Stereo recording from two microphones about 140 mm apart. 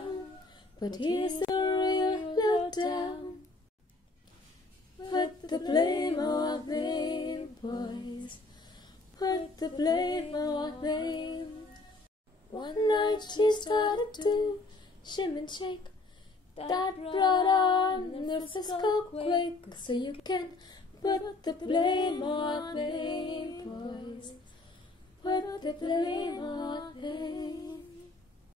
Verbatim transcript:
But here's the real lowdown. Put the blame on me, boys. Put the blame on me. One night she started to shim and shake. That brought on the Frisco quake. So you can put the blame on me, boys. Put the blame on me.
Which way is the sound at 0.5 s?
30° left (ahead or behind).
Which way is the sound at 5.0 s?
30° left (ahead or behind).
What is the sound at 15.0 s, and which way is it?
Child singing, 30° left (ahead or behind).